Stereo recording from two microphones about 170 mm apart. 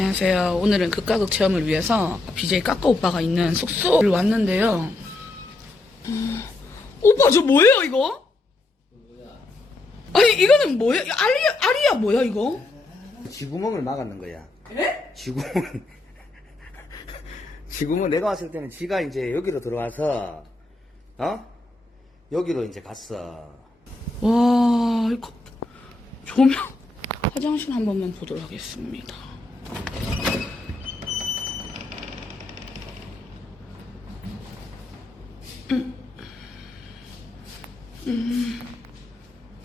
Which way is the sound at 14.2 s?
5° left (ahead or behind).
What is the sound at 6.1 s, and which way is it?
Speech, 15° left (ahead or behind).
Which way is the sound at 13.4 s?
20° left (ahead or behind).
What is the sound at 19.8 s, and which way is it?
Speech, 10° left (ahead or behind).